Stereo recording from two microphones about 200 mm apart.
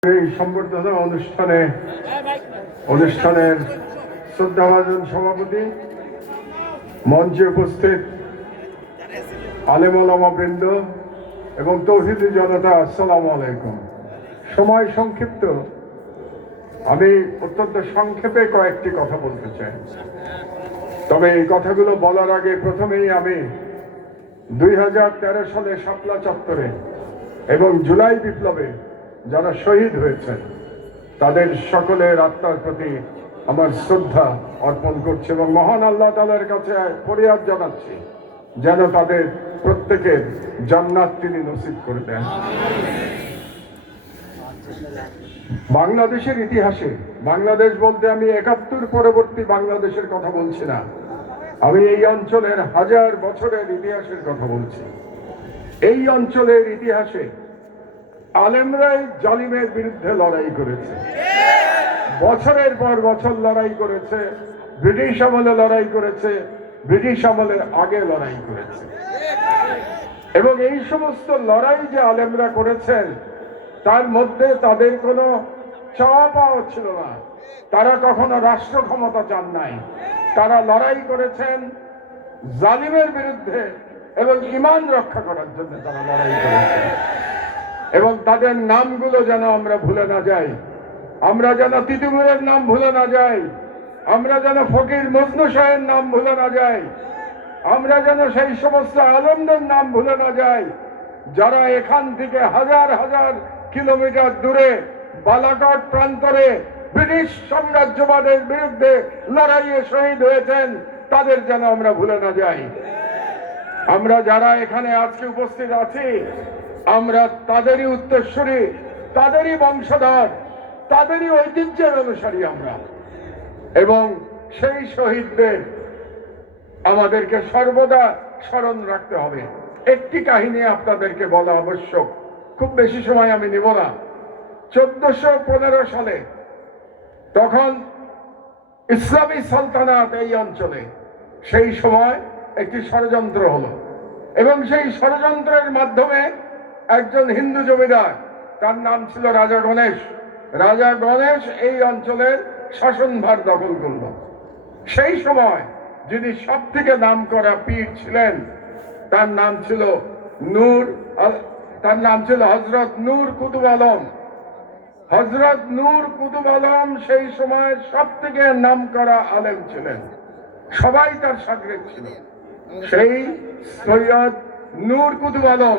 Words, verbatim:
এই সম্বর্ধনা অনুষ্ঠানে অনুষ্ঠানের শ্রদ্ধাভাজন সভাপতি, মঞ্চে উপস্থিত আলেম ওলামা বৃন্দ এবং তৌহিদি জনতা, আসসালামু আলাইকুম। সময় সংক্ষিপ্ত, আমি অত্যন্ত সংক্ষেপে কয়েকটি কথা বলতে চাই। তবে এই কথাগুলো বলার আগে প্রথমেই আমি দুই হাজার তেরো সালে শাপলা চত্বরে এবং জুলাই বিপ্লবে যারা শহীদ হয়েছেন তাদের সকলের আত্মার প্রতি আমার শ্রদ্ধা অর্পণ করছি এবং মহান আল্লাহ তাআলার কাছে ফরিয়াদ জানাচ্ছি যেন তাদের প্রত্যেকের জান্নাত তিনি নসিব করে দেন। বাংলাদেশের ইতিহাসে, বাংলাদেশ বলতে আমি একাত্তর পরবর্তী বাংলাদেশের কথা বলছি না, আমি এই অঞ্চলের হাজার বছরের ইতিহাসের কথা বলছি। এই অঞ্চলের ইতিহাসে আলেমরাই জালিমের বিরুদ্ধে লড়াই করেছে, বছরের পর বছর লড়াই করেছে, ব্রিটিশ আমলে লড়াই করেছে, ব্রিটিশ আমলের আগে লড়াই করেছে। এবং এই সমস্ত লড়াই যে আলেমরা করেছেন তার মধ্যে তাদের কোনো চাওয়া পাওয়া ছিল না। তারা কখনো রাষ্ট্র ক্ষমতা চান নাই, তারা লড়াই করেছেন জালিমের বিরুদ্ধে এবং ঈমান রক্ষা করার জন্য তারা লড়াই করেছেন। এবং তাদের নামগুলো যেন আমরা ভুলে না যাই, আমরা যেন তিতুমিরের নাম ভুলে না যাই, আমরা যেন ফকির মজনু শাহের নাম ভুলে না যাই, আমরা যেন সেই সমস্ত আলেমদের নাম ভুলে না যাই যারা এখান থেকে হাজার হাজার কিলোমিটার দূরে বালাকট প্রান্তরে ব্রিটিশ সাম্রাজ্যবাদের বিরুদ্ধে লড়াইয়ে শহীদ হয়েছেন, তাদের যেন আমরা ভুলে না যাই। আমরা যারা এখানে আজকে উপস্থিত আছি আমরা তাদেরই উত্তরসূরি, তাদেরই বংশধর, তাদেরই ঐতিহ্যের অনুসারী আমরা। এবং সেই শহীদদের আমাদেরকে সর্বদা স্মরণ রাখতে হবে। একটি কাহিনী আপনাদেরকে বলা আবশ্যক, খুব বেশি সময় আমি নেব না। চোদ্দশো পনেরো সালে তখন ইসলামী সালতানাত এই অঞ্চলে, সেই সময় একটি ষড়যন্ত্র হলো এবং সেই ষড়যন্ত্রের মাধ্যমে একজন হিন্দু জমিদার, তার নাম ছিল রাজা গণেশ, রাজা গণেশ এই অঞ্চলের শাসনভার দখল করল। সেই সময় যিনি সব থেকে নাম করা পীর ছিলেন তার নাম ছিল নূর তার নাম ছিল হযরত নূর কুতুব আলম। হযরত নূর কুতুব আলম সেই সময় সব থেকে নাম করা আলেম ছিলেন, সবাই তার শাগরেদ ছিল। সেই সৈয়দ নূর কুতুব আলম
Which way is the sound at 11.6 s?
45° left (ahead or behind).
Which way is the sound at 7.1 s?
50° left (ahead or behind).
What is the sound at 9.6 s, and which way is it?
A man's voice, 50° left (ahead or behind).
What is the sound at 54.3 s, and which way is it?
A man's voice, 55° left (ahead or behind).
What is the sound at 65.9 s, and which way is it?
A man's voice, 55° left (ahead or behind).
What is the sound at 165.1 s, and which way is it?
A man's voice, 60° left (ahead or behind).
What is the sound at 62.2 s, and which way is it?
A man's voice, 55° left (ahead or behind).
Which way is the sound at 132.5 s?
60° left (ahead or behind).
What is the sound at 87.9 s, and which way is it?
A man's voice, 55° left (ahead or behind).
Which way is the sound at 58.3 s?
50° left (ahead or behind).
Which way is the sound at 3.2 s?
50° left (ahead or behind).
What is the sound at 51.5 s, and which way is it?
A man's voice, 60° left (ahead or behind).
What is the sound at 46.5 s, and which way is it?
A man's voice, 60° left (ahead or behind).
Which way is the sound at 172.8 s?
60° left (ahead or behind).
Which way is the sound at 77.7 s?
55° left (ahead or behind).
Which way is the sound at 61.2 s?
45° right (ahead or behind).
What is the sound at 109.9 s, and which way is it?
A man's voice, 55° left (ahead or behind).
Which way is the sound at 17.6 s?
50° left (ahead or behind).